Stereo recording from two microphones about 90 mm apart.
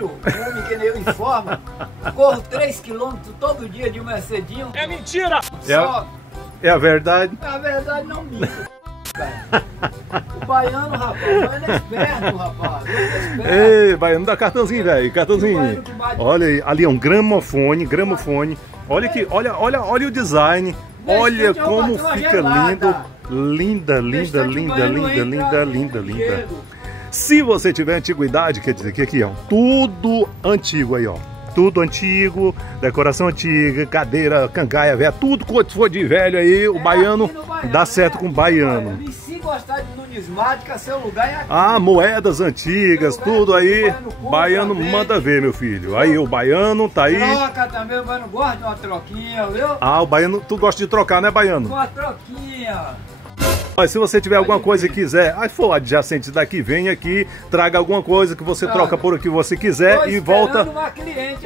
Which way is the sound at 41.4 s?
35° right (ahead or behind).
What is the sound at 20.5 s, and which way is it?
Speech, 40° right (ahead or behind).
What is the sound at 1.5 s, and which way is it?
Speech, 25° right (ahead or behind).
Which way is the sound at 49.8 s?
35° right (ahead or behind).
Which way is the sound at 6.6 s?
35° right (ahead or behind).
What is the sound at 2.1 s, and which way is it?
Speech, 5° right (ahead or behind).